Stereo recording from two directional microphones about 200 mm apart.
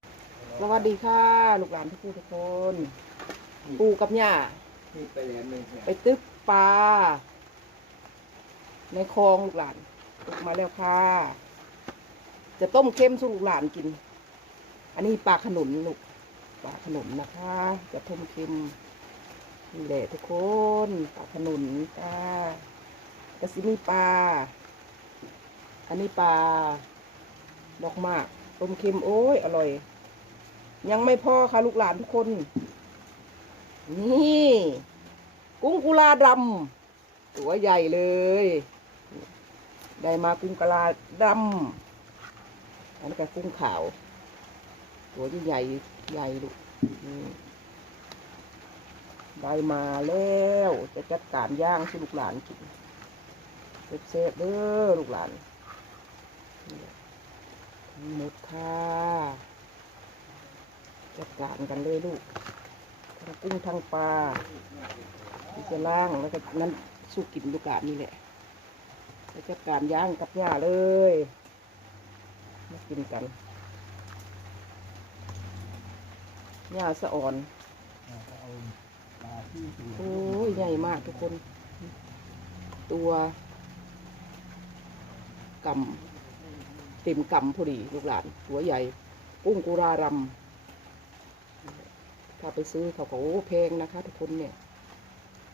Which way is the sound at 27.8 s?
30° right (ahead or behind).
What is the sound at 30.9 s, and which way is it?
Speech, 30° right (ahead or behind).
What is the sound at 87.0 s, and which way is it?
Speech, 35° right (ahead or behind).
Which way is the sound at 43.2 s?
30° right (ahead or behind).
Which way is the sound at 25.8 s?
30° right (ahead or behind).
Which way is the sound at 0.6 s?
30° right (ahead or behind).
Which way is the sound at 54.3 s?
25° right (ahead or behind).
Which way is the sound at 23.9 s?
35° right (ahead or behind).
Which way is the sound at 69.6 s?
35° right (ahead or behind).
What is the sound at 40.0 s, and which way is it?
Speech, 30° right (ahead or behind).